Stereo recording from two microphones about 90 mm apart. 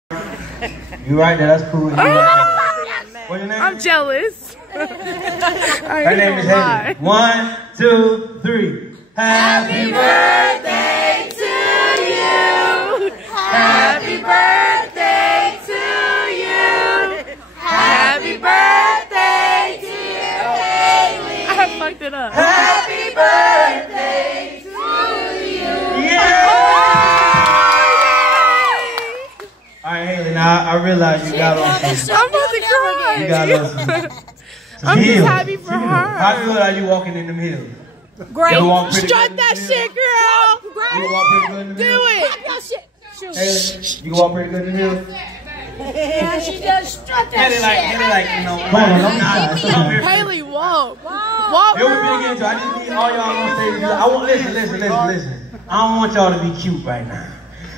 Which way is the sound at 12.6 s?
Centre (ahead or behind).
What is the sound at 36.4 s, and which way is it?
A man's voice, 25° right (ahead or behind).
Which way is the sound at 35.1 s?
Centre (ahead or behind).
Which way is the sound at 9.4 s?
15° right (ahead or behind).